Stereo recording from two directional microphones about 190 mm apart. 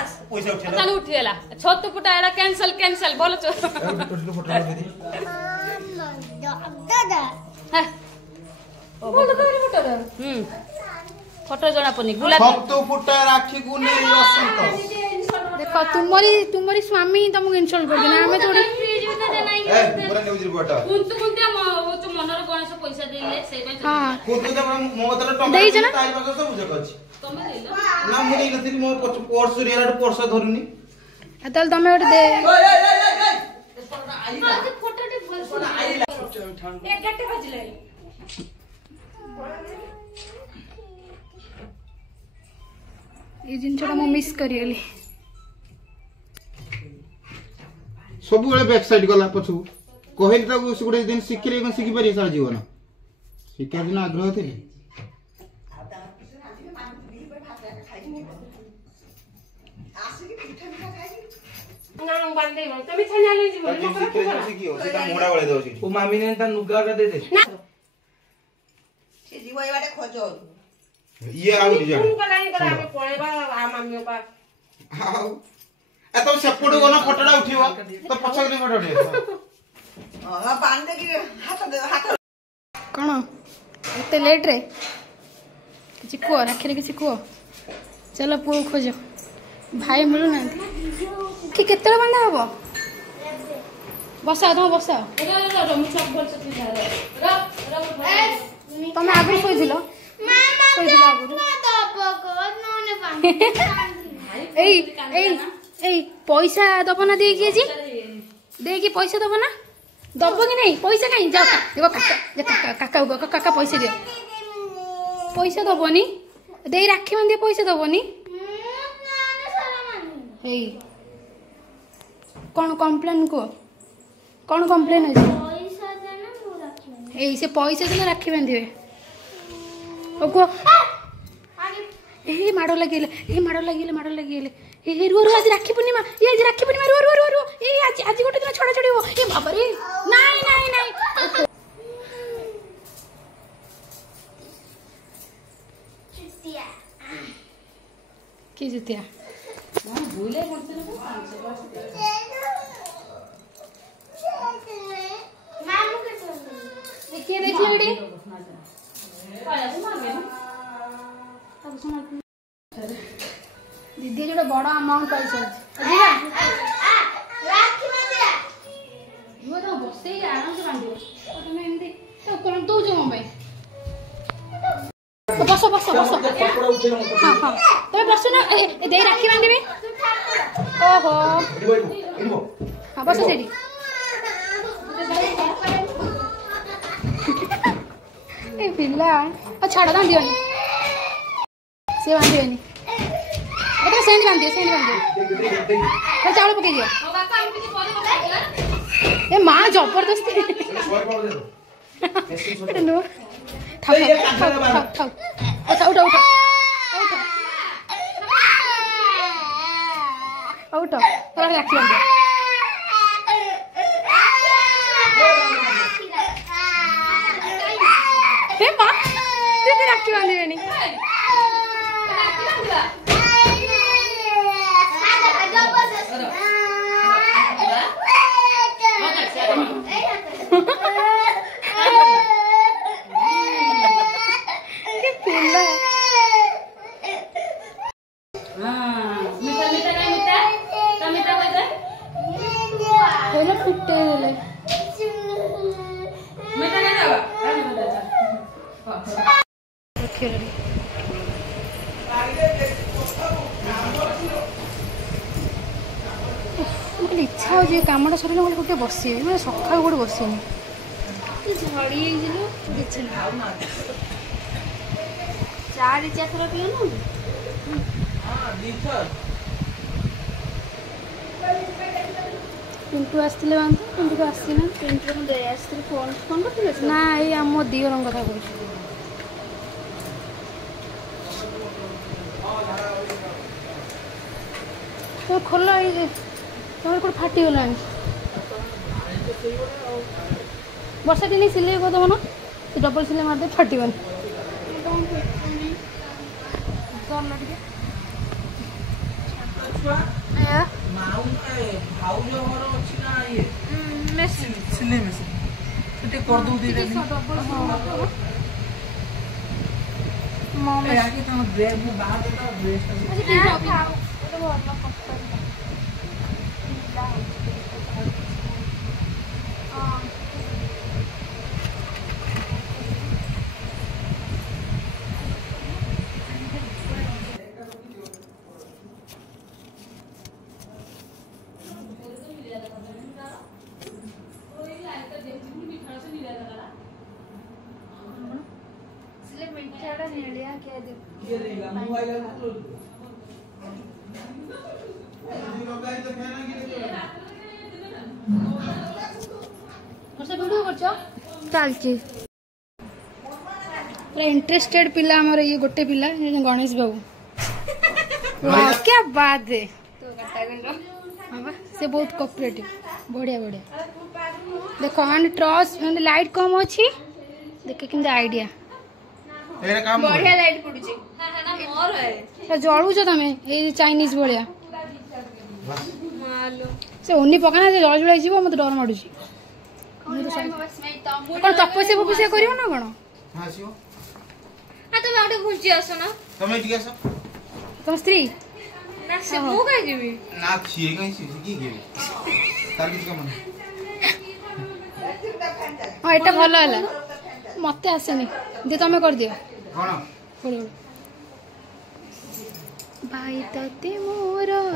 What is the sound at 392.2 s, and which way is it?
Neigh, 15° right (ahead or behind).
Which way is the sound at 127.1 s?
Centre (ahead or behind).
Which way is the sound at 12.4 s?
25° left (ahead or behind).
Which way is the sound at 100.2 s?
45° right (ahead or behind).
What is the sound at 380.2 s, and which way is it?
A woman's voice, 15° right (ahead or behind).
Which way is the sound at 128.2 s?
10° right (ahead or behind).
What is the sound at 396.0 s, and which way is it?
A woman's voice, 15° right (ahead or behind).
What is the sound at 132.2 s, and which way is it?
A woman's voice, 10° right (ahead or behind).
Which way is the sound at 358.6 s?
10° right (ahead or behind).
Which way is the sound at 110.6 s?
10° right (ahead or behind).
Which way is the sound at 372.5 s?
10° right (ahead or behind).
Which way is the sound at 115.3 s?
Centre (ahead or behind).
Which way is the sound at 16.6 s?
35° left (ahead or behind).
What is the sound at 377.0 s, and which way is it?
A woman's voice, 40° right (ahead or behind).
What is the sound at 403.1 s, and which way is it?
A woman's voice, 15° right (ahead or behind).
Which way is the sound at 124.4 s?
10° right (ahead or behind).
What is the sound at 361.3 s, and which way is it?
A woman's voice, 10° right (ahead or behind).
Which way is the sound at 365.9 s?
5° left (ahead or behind).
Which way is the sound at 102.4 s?
5° right (ahead or behind).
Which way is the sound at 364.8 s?
20° right (ahead or behind).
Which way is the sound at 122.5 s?
Centre (ahead or behind).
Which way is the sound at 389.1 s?
60° right (ahead or behind).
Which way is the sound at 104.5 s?
10° right (ahead or behind).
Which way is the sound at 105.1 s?
10° right (ahead or behind).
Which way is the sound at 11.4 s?
5° right (ahead or behind).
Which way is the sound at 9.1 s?
50° left (ahead or behind).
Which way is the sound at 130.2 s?
10° right (ahead or behind).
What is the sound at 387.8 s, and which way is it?
Speech, 10° right (ahead or behind).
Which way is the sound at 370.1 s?
50° right (ahead or behind).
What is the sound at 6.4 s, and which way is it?
Music, 35° left (ahead or behind).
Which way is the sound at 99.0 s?
10° left (ahead or behind).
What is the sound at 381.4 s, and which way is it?
Speech, 10° right (ahead or behind).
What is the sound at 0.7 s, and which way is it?
A woman's voice, centre (ahead or behind).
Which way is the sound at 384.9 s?
50° right (ahead or behind).